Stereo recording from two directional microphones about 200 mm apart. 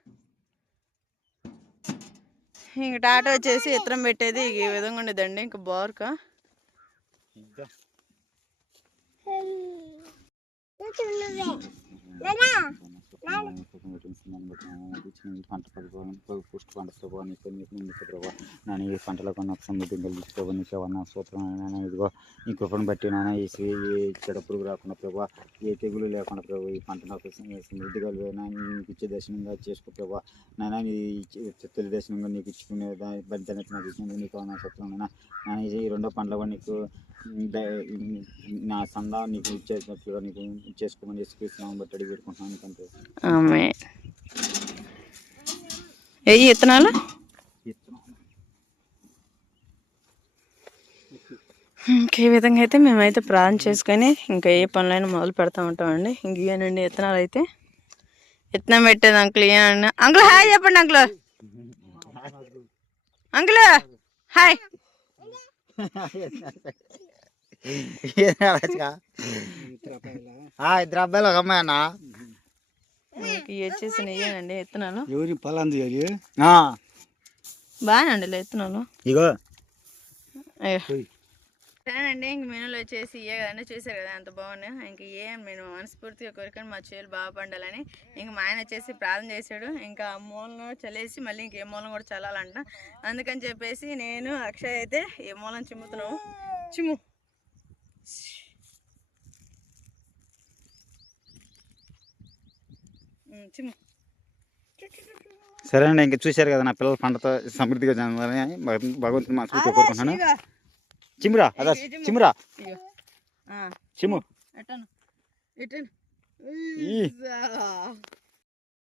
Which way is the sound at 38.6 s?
30° right (ahead or behind).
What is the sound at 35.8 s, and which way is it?
Speech, 25° right (ahead or behind).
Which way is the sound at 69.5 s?
Centre (ahead or behind).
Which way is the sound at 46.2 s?
Centre (ahead or behind).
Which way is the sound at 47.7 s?
10° right (ahead or behind).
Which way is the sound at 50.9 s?
20° right (ahead or behind).